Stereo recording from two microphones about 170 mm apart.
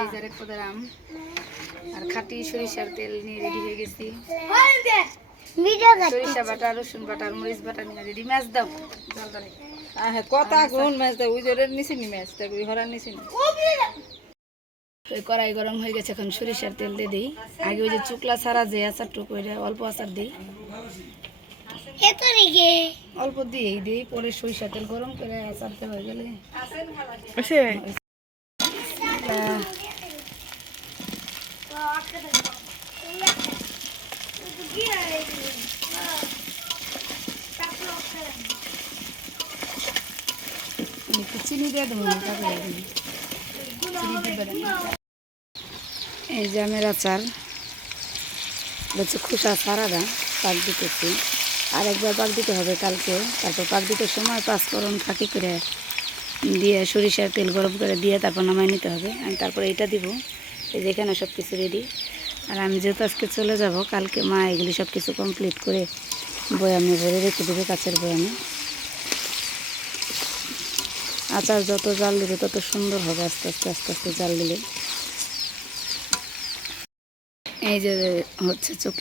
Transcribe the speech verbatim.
জারের কোদারাম আর খাঁটি সরিষার তেল নিয়ে রেডি হয়ে গেছি। সরিষা বাটা, রসুন বাটা, মরিচ বাটা নিয়ে রেডি। মাছ দাও জল ধরে হ্যাঁ কত গুণ মাছ দাও ওই জোরের নিছি নি মাছটা ওই হরার নিছি নি। ওই কড়াই গরম হয়ে গেছে, এখন সরিষার তেল দিয়ে দিই। আগে ওই যে চুকলা ছাড়া যে আচার টুকু অল্প আচার দিই, অল্প দিয়েই দিই। পরে সরিষার তেল গরম করে আচারতে হয়ে গেলে চিনি দিয়ে দেবো। এই যে আমের আচার হচ্ছে খোসা ছাড়াটা পাক দিতেছি, আর একবার পাক দিতে হবে কালকে। তারপর পাক দিতে সময় পাঁচফোড়ন ফাঁকি করে দিয়ে সরিষার তেল গরম করে দিয়ে তারপর নামাই নিতে হবে। আমি তারপর এইটা দিব। এই যেখানে সব কিছু রেডি। আর আমি যেহেতু আজকে চলে যাব, কালকে মা এগুলি সব কিছু কমপ্লিট করে বয়ামে ভরে রেখে দেবে, কাছের বয়ামে। আচার যত জাল দিবে তত সুন্দর হবে, আস্তে আস্তে আস্তে আস্তে জাল দিলে। এই যে হচ্ছে চোখ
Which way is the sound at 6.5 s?
Centre (ahead or behind).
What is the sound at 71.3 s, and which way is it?
Speech, centre (ahead or behind).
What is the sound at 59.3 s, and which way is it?
Speech, 5° right (ahead or behind).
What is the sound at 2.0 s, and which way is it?
Speech, 5° left (ahead or behind).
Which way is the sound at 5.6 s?
30° right (ahead or behind).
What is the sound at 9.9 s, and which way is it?
Speech, 75° left (ahead or behind).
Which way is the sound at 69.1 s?
Centre (ahead or behind).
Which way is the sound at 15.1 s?
30° right (ahead or behind).